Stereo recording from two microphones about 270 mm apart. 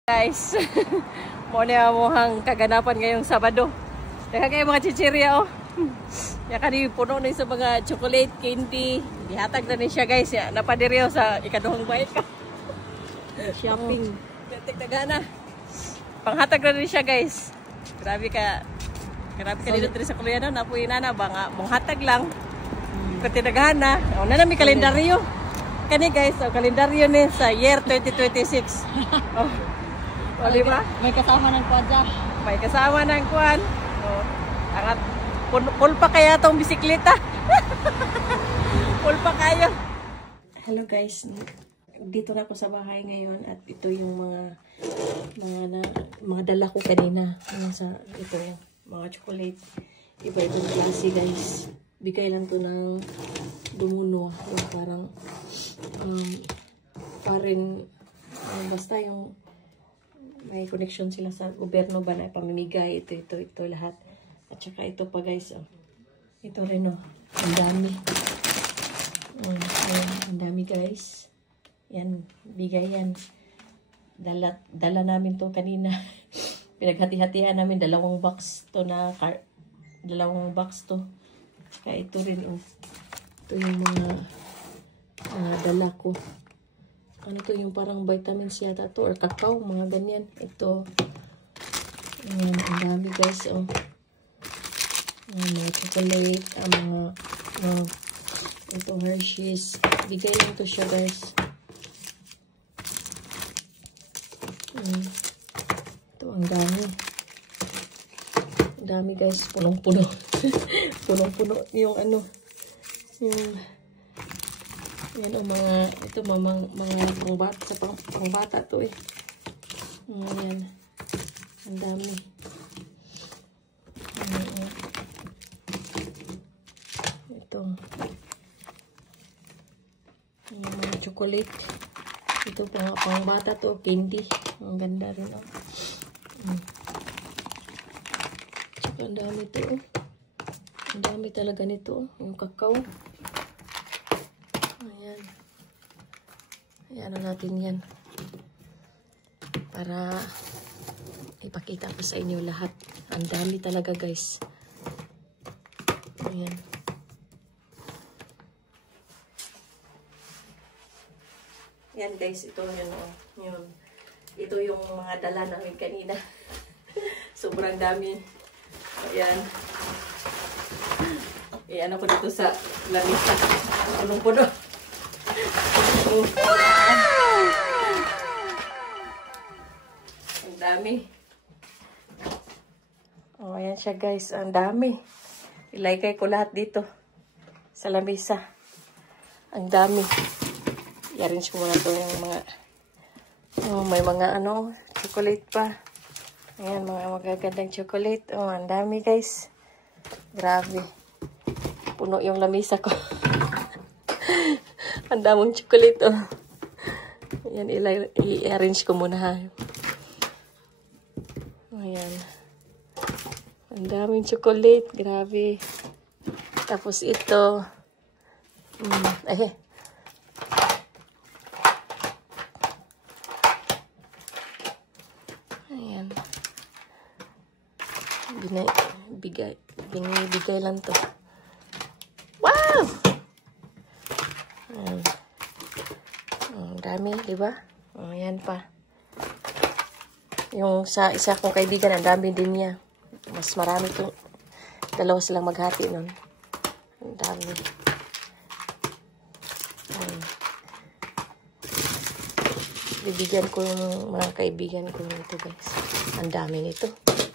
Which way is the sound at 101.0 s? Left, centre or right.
Centre.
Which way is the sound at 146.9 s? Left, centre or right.
Centre.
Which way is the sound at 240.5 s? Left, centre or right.
Centre.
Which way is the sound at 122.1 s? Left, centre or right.
Centre.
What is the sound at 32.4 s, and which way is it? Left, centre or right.
Speech, centre.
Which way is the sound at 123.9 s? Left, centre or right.
Centre.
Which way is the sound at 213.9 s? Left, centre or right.
Centre.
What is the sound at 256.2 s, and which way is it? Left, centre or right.
Speech, centre.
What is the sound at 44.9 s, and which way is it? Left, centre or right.
Speech, centre.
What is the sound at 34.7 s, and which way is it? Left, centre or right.
Speech, centre.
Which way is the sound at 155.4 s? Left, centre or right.
Centre.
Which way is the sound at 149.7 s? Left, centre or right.
Centre.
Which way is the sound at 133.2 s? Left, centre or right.
Left.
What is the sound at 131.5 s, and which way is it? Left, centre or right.
Crumpling, centre.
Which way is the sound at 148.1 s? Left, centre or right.
Centre.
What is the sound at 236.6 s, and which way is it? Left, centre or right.
Speech, centre.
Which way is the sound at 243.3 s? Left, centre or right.
Centre.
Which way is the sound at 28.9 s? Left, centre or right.
Left.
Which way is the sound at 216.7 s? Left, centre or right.
Centre.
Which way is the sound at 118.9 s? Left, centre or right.
Centre.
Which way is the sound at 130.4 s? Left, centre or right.
Centre.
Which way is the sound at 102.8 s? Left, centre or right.
Centre.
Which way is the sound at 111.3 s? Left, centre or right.
Left.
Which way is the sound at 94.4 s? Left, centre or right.
Centre.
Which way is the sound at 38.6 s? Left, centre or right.
Centre.